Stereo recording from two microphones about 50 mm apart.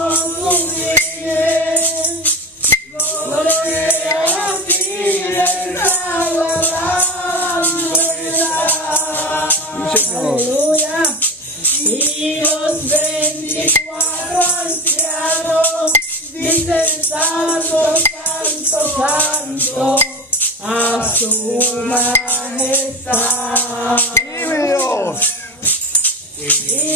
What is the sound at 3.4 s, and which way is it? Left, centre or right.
Music, left.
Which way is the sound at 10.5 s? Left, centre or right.
Right.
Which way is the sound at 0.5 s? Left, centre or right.
Left.